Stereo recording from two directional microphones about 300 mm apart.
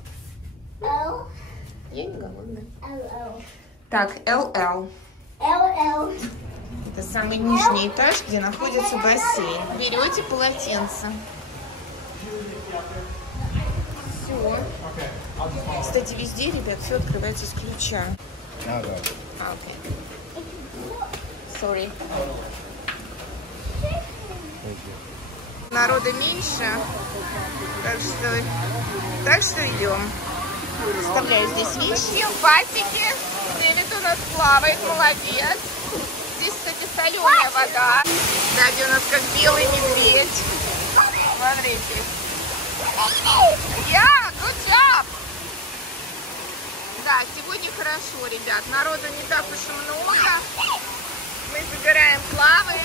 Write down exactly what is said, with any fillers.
L. Я не голодная. Л Л. Так, Л Л. Л Л. Это самый нижний этаж, где находится бассейн. Берете полотенце. Все. Кстати, везде, ребят, все открывается с ключа. Ага. Okay. Sorry. Народа меньше, так что, так что идем. Оставляю здесь вещи. Пасеки. Дэвид у нас плавает, молодец. Здесь, кстати, соленая вода. Дади у нас как белый медведь. Смотрите. Yeah, good job. Да, сегодня хорошо, ребят. Народу не так уж и много. Мы загораем, плаваем.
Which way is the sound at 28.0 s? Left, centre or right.
Centre.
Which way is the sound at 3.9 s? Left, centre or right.
Centre.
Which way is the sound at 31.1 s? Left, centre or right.
Centre.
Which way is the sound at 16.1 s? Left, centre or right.
Left.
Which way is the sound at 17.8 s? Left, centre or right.
Left.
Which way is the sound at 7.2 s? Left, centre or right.
Left.